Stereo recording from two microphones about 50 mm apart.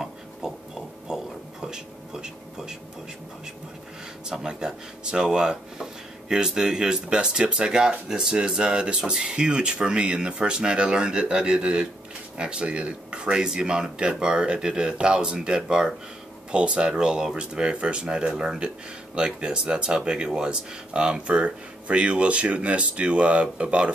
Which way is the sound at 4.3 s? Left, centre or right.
Centre.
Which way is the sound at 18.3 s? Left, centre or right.
Centre.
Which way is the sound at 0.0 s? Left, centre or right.
Centre.